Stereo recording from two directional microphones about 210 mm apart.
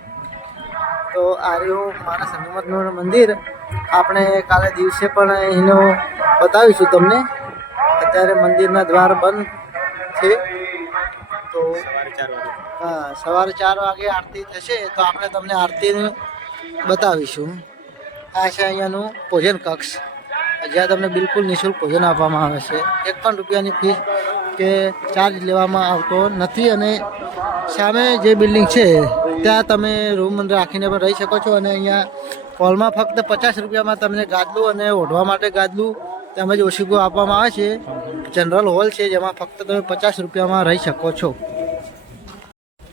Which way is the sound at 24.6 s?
5° left (ahead or behind).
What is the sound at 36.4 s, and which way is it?
Speech, 25° right (ahead or behind).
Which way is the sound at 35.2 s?
5° left (ahead or behind).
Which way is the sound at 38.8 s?
Centre (ahead or behind).